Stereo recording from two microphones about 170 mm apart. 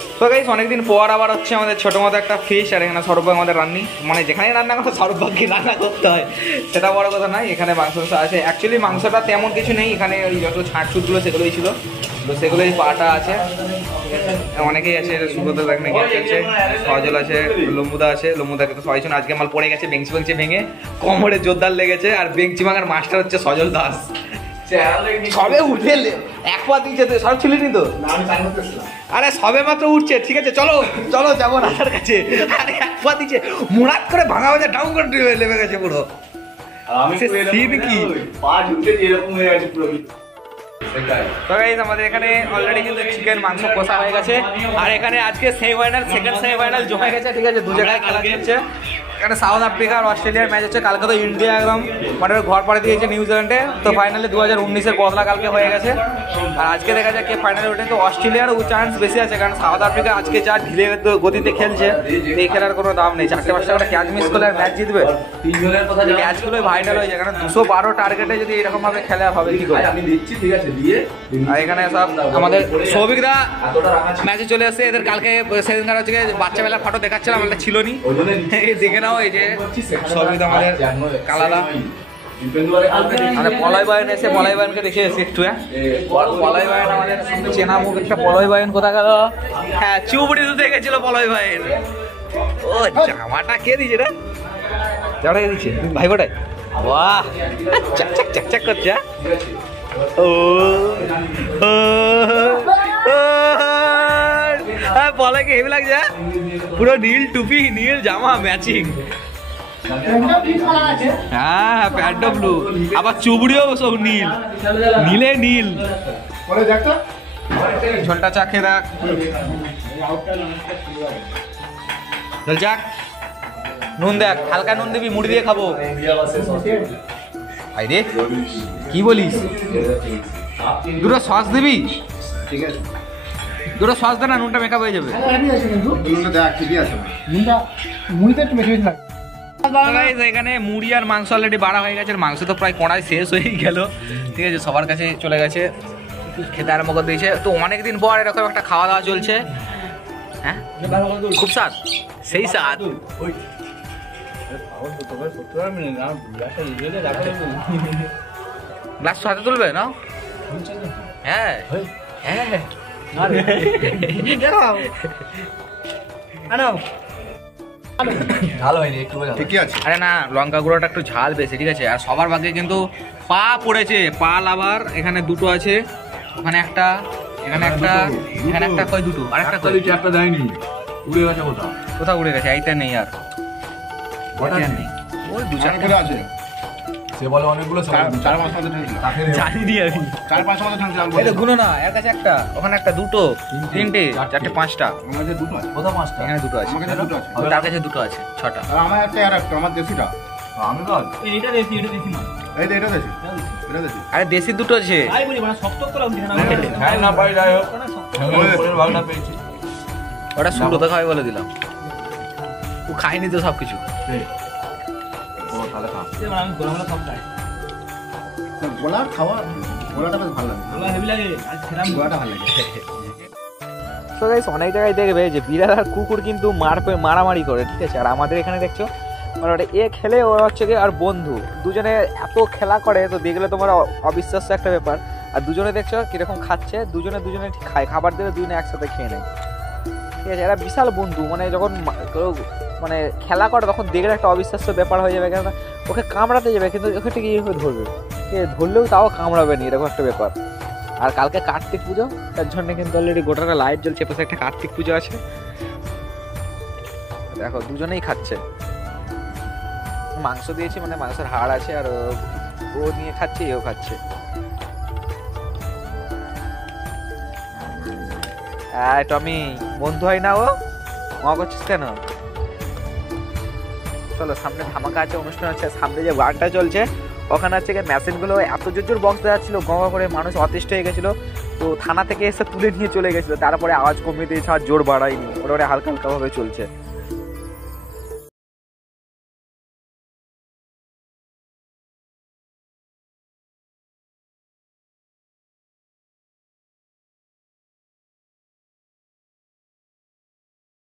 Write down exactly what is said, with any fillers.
তো গাইস অনেকদিন পর আবার হচ্ছে আমাদের ছোটো মতো একটা ফিশ, আর এখানে সৌরভভাগ আমাদের রান্নি, মানে যেখানে রান্না করতে সৌরভভাগকে রান্না করতে হয় সেটা বড় কথা নয়। এখানে মাংস আছে, অ্যাকচুয়ালি মাংসটা তেমন কিছু নেই, এখানে ওই যত ছাঁটছুটগুলো সেগুলোই ছিল, তো সেগুলোই পাটা আছে, অনেকেই আছে, সুব্রত এখানে গ্যাস আছে, সজল আছে, লম্বুদা আছে, লম্বুদাকে তো সবাই শুনে আজকে মাল পড়ে গেছে, বেঞ্চি বেঞ্চি ভেঙে কোমরে জোরদার লেগেছে, আর বেঞ্চি ভাঙার মাস্টার হচ্ছে সজল দাস। সবে উঠে এক পা দিয়েছে তো, সব ছিলিনি তো? আরে সবে মাত্র উঠছে, ঠিক আছে চলো চলো যাবো রাজার কাছে। আরে এক পা দিচ্ছে, মুরাদ করে ভাঙা বাজা ডাউন করে লেবে গেছে পুরো। আমাদের এখানে অলরেডি কিন্তু চিকেন মাংস কষা হয়ে গেছে, আর এখানে আজকে সেমিফাইনাল সেকেন্ড সেমিফাইনাল জমে গেছে, ঠিক আছে? দু জায়গায় খেলা চলছে, এখানে সাউথ আফ্রিকা আর অস্ট্রেলিয়ার ম্যাচ হচ্ছে, কালকে তো ইন্ডিয়া একদম মানে ঘর পরে দিয়েছে নিউজিল্যান্ডে, তো ফাইনালে দু হাজার উনিশের বদলা কালকে হয়ে গেছে, আর আজকে দেখা যায় কে ফাইনালে ওঠে। তো অস্ট্রেলিয়ারও চান্স বেশি আছে, কারণ সাউথ আফ্রিকা আজকে যা ঢিলে গতিতে খেলছে এই খেলার কোনো দাম নেই, চারটে পাঁচটা করে ক্যাচ মিস করলে আর ম্যাচ জিতবে, ক্যাচগুলোই ভাইটাল হয়ে যায়, কারণ দুশো বারো টার্গেটে যদি এরকম ভাবে খেলা হবে কি করে। আর এখানে সব আমাদের সৌভিকদা ম্যাচে চলে আসছে, এদের কালকে সেদিনকার হচ্ছে বাচ্চা বেলা ফটো দেখাচ্ছিলাম, আমরা ছিল নি, দেখে নাও এই যে সৌভিকদা আমাদের কালাদা, পলয় বায়ন এসে পলয় বায়নকে দেখে এসে একটু, পলয় বায়ন আমাদের চেনা মুখ একটা, পলয় বায়ন কোথা গেল? হ্যাঁ চুবড়ি দুধে গেছিল পলয় বায়ন। ও জামাটা কে দিয়েছে রে? জামাটা কে দিচ্ছে? ভাই বোটাই? বাহ চাক চাক চাক চাক করছে। ও পলয়কে হেভি লাগছে, পুরো নীল টুপি নীল জামা ম্যাচিং। হ্যাঁ প্যান্টও ব্লু, আবার চুবড়িও সব নীল, নীলে নীল। ঝোলটা চা খেয়ে দেখ, ঝোল চাক, নুন দেখ, হালকা নুন দিবি, মুড়ি দিয়ে খাবো। আরে কি বলিস, দুটো সস দিবি? ঠিক আছে দুটো সস দে না, নুনটা মেকআপ হয়ে যাবে। এখানে মুড়ি আর মাংস অলরেডি বাড়া হয়ে গেছে, মাংস তো প্রায় কড়াই শেষ হয়ে গেল, ঠিক আছে? সবার কাছে চলে গেছে, খেতে আরম্ভ করে দিয়েছে। তো অনেকদিন পর এরকম একটা খাওয়া দাওয়া চলছে, হ্যাঁ খুব স্বাদ, সেই স্বাদ। গ্লাস হাতে তুলবে না? হ্যাঁ হ্যাঁ আনো ঝাল হয়নি একটু ঠিকই আছে। আরে না লঙ্কা গুঁড়োটা একটু ঝাল বেশি, ঠিক আছে। আর সবার ভাগে কিন্তু পা পড়েছে, পাল আবার এখানে দুটো আছে, ওখানে একটা, এখানে একটা, এখানে একটা, কই দুটো, আর একটা কই চারটা দেয়নি, উড়ে গেছে কোথাও, কোথাও উড়ে গেছে, এইটা নেই আর ওটা নেই, ওই দু চারটা আছে। সে বলে অনেকগুলো চার পাঁচ মাসে ঠেলছিলাম, জানি দি আমি চার পাঁচ মাসে ঠেলছিলাম। এই তো গুলো না, এর কাছে একটা, ওখানে একটা, দুটো, তিনটে, চারটে, পাঁচটা, আমার কাছে দুটো আছে, কোথাও পাঁচটা, এখানে দুটো আছে, আমার কাছে দুটো আছে, তার কাছে দুটো আছে, ছটা। আর আমার একটা আর একটা, আমার দেশিটা, আমি তো এইটা দেশি, এটা দেশি না, এই তো এটা দেশি, এটা দেশি। আরে দেশি দুটো আছে, তাই বলি মানে শক্ত করে আমি না খাই না পাই যাও, ওর ভাগনা পেয়েছি, ওটা সুলো তো খাই বলে দিলাম, ও খাইনি তো সব কিছু। ও তাহলে খা, আমি গোলাগুলো সব খাই, গোলার খাওয়া, গোলাটা বেশ ভালো লাগে, গোলা হেভি লাগে, আজ খেলাম গোলাটা ভালো লাগে। তো গাইস অনেক জায়গায় দেখবে যে বিড়াল আর কুকুর কিন্তু মার মারামারি করে, ঠিক আছে। আর আমাদের এখানে দেখছো মানে ওটা এ খেলে ওরা হচ্ছে কি আর বন্ধু দুজনে এত খেলা করে, তো দেখলে তোমার অবিশ্বাস্য একটা ব্যাপার। আর দুজনে দেখছো কিরকম খাচ্ছে, দুজনে দুজনে ঠিক খায়, খাবার দিলে দুজনে একসাথে খেয়ে নেয়, ঠিক আছে। এরা বিশাল বন্ধু, মানে যখন মানে খেলা করে তখন দেখলে একটা অবিশ্বাস্য ব্যাপার হয়ে যাবে, কেননা ওকে কামড়াতে যাবে কিন্তু ওকে ঠিক এইভাবে ধরবে, ঠিক আছে, ধরলেও তাও কামড়াবে নি, এরকম একটা ব্যাপার। আর কালকে কার্তিক পুজো, তার জন্য কিন্তু অলরেডি গোটাটা লাইট জ্বলছে, পাশে একটা কার্তিক পুজো আছে, দেখো দুজনেই খাচ্ছে। মাংস দিয়েছি, মানে মাংসের হাড় আছে, আর ও নিয়ে খাচ্ছে, এও খাচ্ছে। হ্যাঁ টমি বন্ধু হয় না, ও মজা করছিস কেন? চলো সামনে ধামাকা আছে, অনুষ্ঠান আছে, সামনে যে গানটা চলছে ওখানে হচ্ছে মেশিনগুলো এত জোর জোর বক্স দেওয়াচ্ছিল, গঙ্গা করে মানুষ অতিষ্ঠ হয়ে গেছিলো, তো থানা থেকে এসে তুলে নিয়ে চলে গেছিলো, তারপরে আওয়াজ কমিয়ে দিয়েছে, আর জোর বাড়ায়নি, ওটা হালকা হালকাভাবে চলছে।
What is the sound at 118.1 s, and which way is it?
A man's voice, centre (ahead or behind).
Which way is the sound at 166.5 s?
10° left (ahead or behind).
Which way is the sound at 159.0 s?
5° left (ahead or behind).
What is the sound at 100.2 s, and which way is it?
A man's voice, 15° left (ahead or behind).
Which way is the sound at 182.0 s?
20° left (ahead or behind).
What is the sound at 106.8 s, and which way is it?
A man's voice, 5° left (ahead or behind).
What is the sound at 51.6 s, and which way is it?
A man's voice, centre (ahead or behind).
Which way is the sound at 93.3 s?
15° left (ahead or behind).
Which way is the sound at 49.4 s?
Centre (ahead or behind).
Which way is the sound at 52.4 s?
20° left (ahead or behind).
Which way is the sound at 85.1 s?
10° left (ahead or behind).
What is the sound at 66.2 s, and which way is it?
A man's voice, 5° left (ahead or behind).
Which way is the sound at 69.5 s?
Centre (ahead or behind).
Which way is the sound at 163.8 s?
35° left (ahead or behind).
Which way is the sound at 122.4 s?
Centre (ahead or behind).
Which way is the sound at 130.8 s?
5° left (ahead or behind).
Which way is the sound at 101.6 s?
20° left (ahead or behind).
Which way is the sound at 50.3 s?
15° left (ahead or behind).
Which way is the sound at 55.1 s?
10° left (ahead or behind).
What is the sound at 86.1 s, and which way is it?
A man's voice, 10° right (ahead or behind).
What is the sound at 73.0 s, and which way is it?
A man's voice, 25° left (ahead or behind).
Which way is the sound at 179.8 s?
25° left (ahead or behind).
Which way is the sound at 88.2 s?
15° left (ahead or behind).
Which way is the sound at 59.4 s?
Centre (ahead or behind).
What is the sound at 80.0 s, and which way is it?
A man's voice, 45° left (ahead or behind).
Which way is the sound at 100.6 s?
Centre (ahead or behind).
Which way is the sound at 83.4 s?
20° left (ahead or behind).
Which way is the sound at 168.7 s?
Centre (ahead or behind).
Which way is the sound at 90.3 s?
10° left (ahead or behind).